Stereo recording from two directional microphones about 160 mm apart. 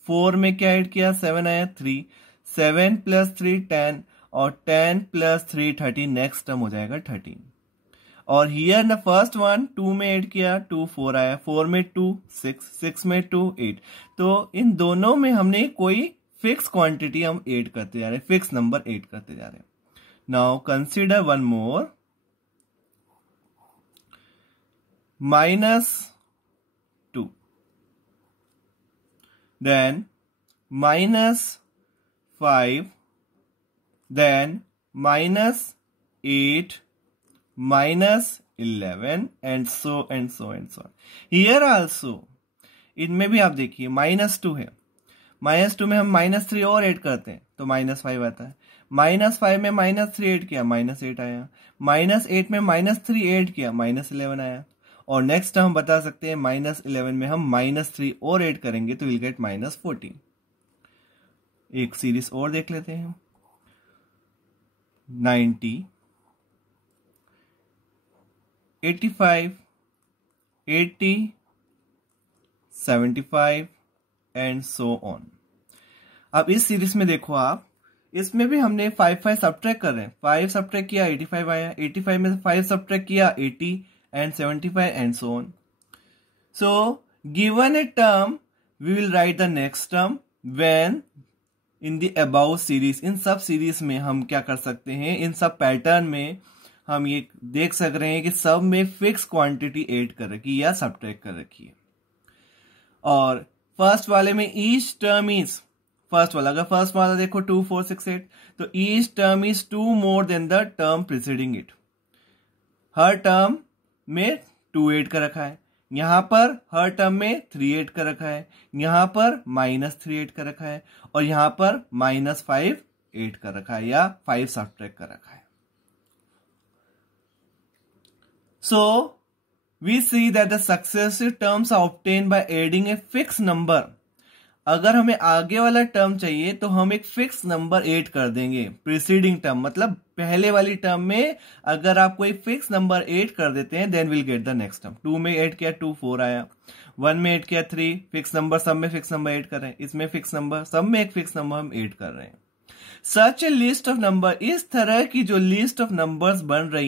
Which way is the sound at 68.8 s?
35° right (ahead or behind).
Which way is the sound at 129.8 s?
40° right (ahead or behind).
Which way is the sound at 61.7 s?
40° right (ahead or behind).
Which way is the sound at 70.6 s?
40° right (ahead or behind).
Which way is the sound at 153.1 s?
35° right (ahead or behind).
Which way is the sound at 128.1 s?
35° right (ahead or behind).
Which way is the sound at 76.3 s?
35° right (ahead or behind).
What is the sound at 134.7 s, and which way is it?
Speech, 35° right (ahead or behind).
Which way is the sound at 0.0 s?
40° right (ahead or behind).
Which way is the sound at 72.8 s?
40° right (ahead or behind).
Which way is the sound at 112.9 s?
35° right (ahead or behind).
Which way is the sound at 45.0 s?
35° right (ahead or behind).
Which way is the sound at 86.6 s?
40° right (ahead or behind).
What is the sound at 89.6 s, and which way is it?
Speech, 40° right (ahead or behind).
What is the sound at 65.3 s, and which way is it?
Speech, 35° right (ahead or behind).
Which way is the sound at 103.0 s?
40° right (ahead or behind).